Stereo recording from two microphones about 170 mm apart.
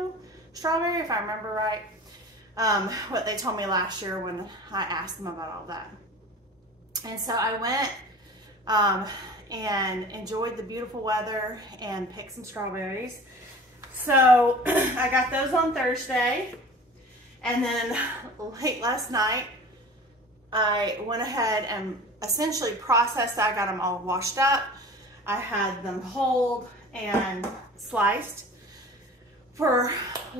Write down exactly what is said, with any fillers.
strawberry, if I remember right. Um, what they told me last year when I asked them about all that. And so I went um, and enjoyed the beautiful weather and picked some strawberries. So I got those on Thursday, and then late last night I went ahead and essentially processed. I got them all washed up. I had them whole and sliced for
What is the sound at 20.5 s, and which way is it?
A woman's voice, 25° right (ahead or behind).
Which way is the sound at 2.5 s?
20° right (ahead or behind).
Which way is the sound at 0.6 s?
20° right (ahead or behind).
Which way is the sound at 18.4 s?
20° right (ahead or behind).